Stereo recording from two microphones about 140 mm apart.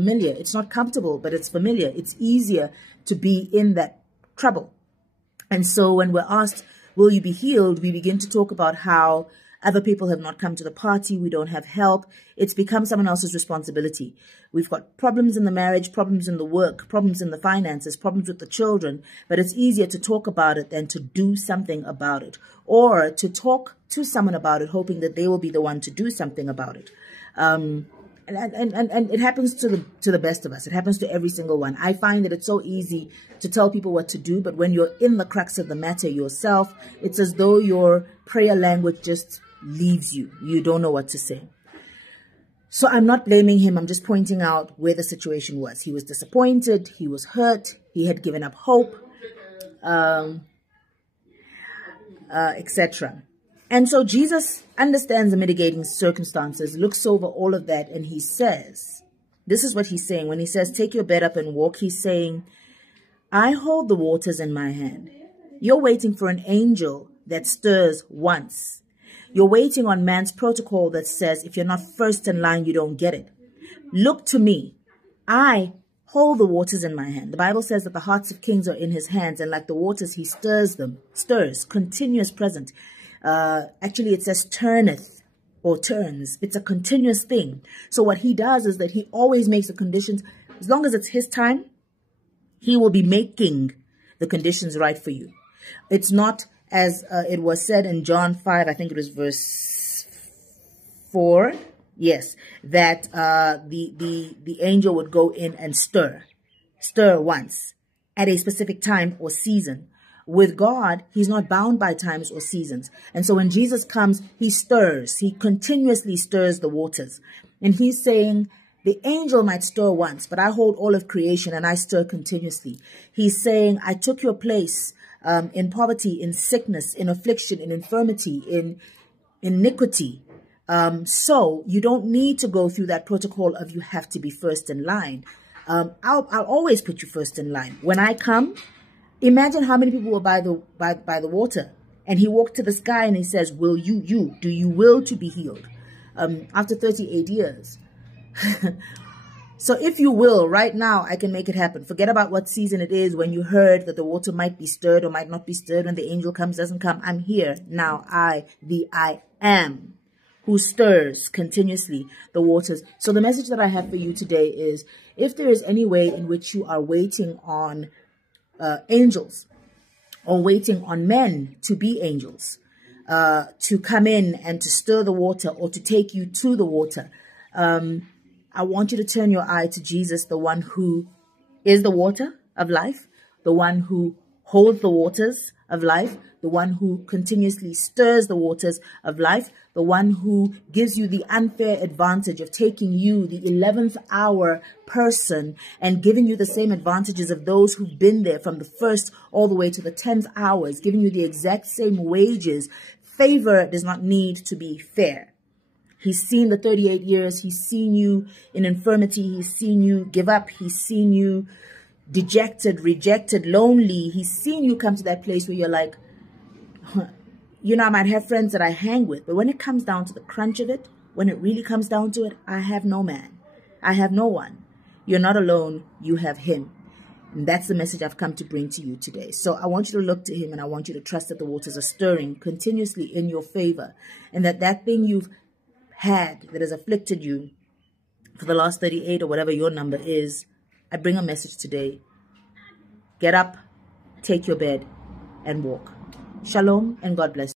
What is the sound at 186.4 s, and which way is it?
Speech, 30° right (ahead or behind).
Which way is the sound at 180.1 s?
20° right (ahead or behind).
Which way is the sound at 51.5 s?
20° right (ahead or behind).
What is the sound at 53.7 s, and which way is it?
A woman's voice, 15° right (ahead or behind).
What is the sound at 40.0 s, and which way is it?
Speech, 15° right (ahead or behind).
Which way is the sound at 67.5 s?
20° right (ahead or behind).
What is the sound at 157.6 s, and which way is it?
Speech, 20° right (ahead or behind).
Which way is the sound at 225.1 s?
15° right (ahead or behind).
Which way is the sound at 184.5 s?
15° right (ahead or behind).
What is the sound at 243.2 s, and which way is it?
A man's voice, 15° right (ahead or behind).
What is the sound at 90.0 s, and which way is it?
Speech, 25° right (ahead or behind).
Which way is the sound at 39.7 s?
Centre (ahead or behind).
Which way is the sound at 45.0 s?
20° right (ahead or behind).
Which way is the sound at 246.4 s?
20° right (ahead or behind).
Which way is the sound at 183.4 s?
25° right (ahead or behind).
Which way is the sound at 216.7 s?
20° right (ahead or behind).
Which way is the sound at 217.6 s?
20° right (ahead or behind).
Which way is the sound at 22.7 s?
20° right (ahead or behind).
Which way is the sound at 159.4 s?
10° right (ahead or behind).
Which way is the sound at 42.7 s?
25° right (ahead or behind).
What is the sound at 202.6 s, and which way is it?
A woman's voice, 25° right (ahead or behind).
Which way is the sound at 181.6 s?
10° right (ahead or behind).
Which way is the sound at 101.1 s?
5° right (ahead or behind).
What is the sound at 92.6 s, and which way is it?
Speech, 15° right (ahead or behind).